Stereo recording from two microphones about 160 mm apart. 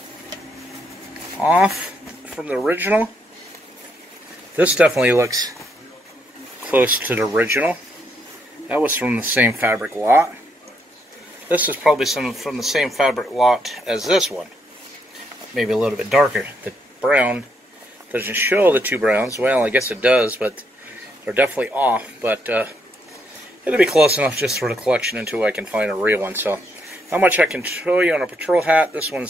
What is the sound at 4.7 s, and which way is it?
Speech, 5° right (ahead or behind).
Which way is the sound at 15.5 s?
Centre (ahead or behind).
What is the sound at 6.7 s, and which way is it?
Speech, 10° right (ahead or behind).